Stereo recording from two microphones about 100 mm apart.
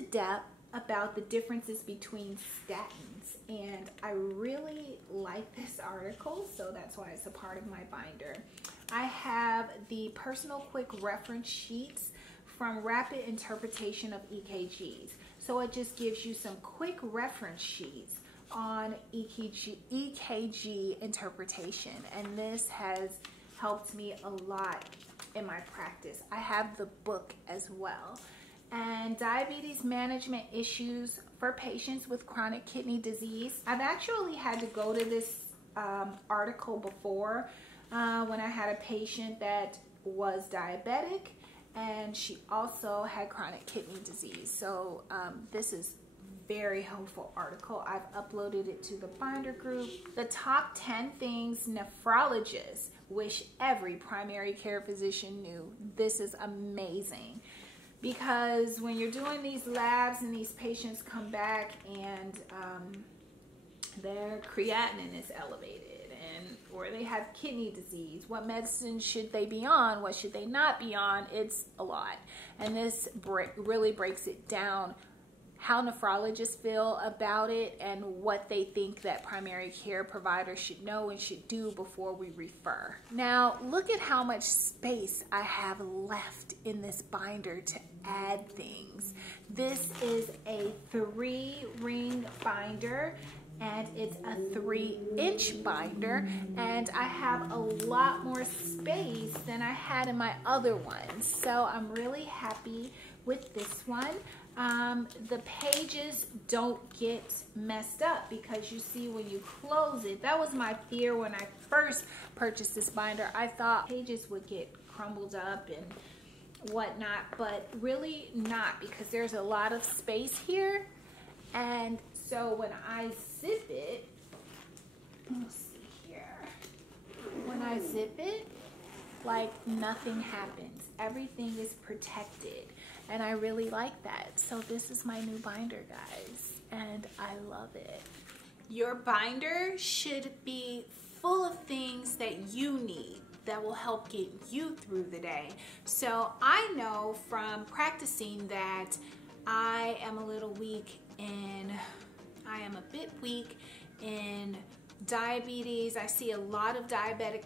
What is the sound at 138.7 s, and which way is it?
A woman's voice, 5° left (ahead or behind).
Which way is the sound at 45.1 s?
20° right (ahead or behind).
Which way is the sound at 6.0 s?
Centre (ahead or behind).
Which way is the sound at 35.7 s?
15° right (ahead or behind).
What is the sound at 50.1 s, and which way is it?
A woman's voice, 15° right (ahead or behind).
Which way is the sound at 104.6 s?
20° right (ahead or behind).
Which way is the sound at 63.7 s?
15° right (ahead or behind).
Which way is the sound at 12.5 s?
10° right (ahead or behind).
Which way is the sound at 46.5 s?
Centre (ahead or behind).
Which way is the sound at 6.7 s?
10° right (ahead or behind).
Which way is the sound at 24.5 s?
Centre (ahead or behind).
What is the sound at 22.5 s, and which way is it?
A woman's voice, 20° right (ahead or behind).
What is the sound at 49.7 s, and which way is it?
A woman's voice, centre (ahead or behind).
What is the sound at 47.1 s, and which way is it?
A woman's voice, 15° right (ahead or behind).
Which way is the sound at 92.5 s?
15° right (ahead or behind).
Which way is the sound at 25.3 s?
15° right (ahead or behind).